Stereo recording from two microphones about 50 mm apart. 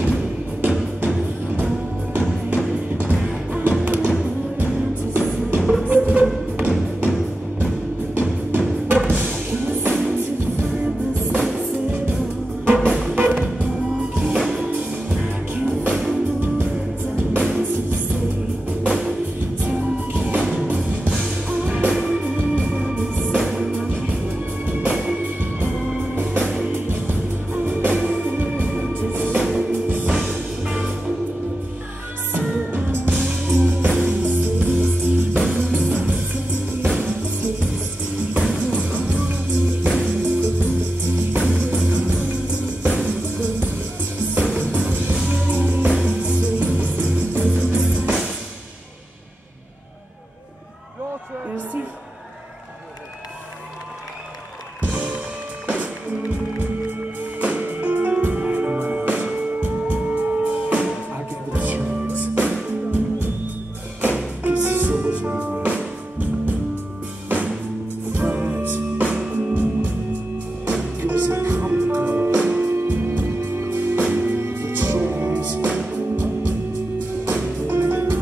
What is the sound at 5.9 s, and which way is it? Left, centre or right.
Music, right.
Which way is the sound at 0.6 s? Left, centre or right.
Right.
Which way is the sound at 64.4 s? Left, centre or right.
Right.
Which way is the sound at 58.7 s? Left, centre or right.
Right.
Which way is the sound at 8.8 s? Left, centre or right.
Right.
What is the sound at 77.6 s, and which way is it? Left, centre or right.
Music, right.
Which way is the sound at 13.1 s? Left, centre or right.
Right.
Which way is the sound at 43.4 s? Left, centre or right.
Right.